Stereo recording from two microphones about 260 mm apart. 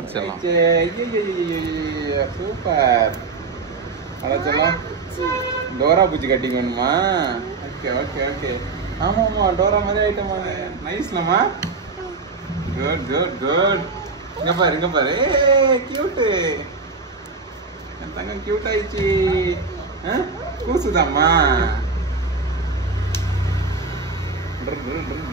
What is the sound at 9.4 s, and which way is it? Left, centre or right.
A man's voice, centre.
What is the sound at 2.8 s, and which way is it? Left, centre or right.
A man's voice, centre.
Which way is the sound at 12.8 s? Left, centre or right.
Centre.